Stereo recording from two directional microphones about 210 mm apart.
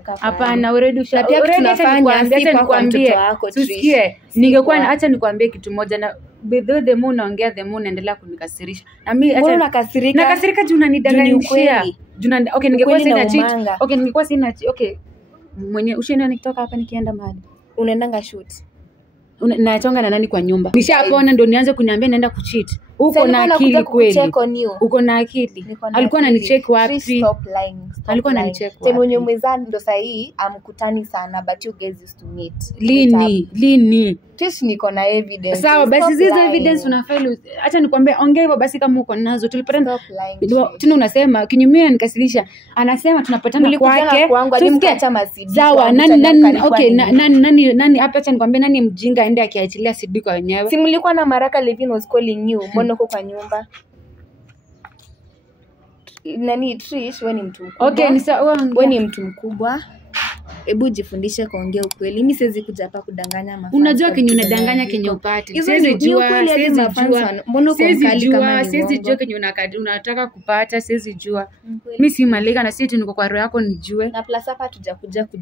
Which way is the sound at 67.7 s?
40° right (ahead or behind).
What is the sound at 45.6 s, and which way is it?
Speech, 35° left (ahead or behind).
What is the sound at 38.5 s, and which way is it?
A woman's voice, 55° left (ahead or behind).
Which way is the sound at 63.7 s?
35° right (ahead or behind).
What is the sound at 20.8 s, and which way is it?
Speech, 25° left (ahead or behind).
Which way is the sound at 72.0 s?
10° left (ahead or behind).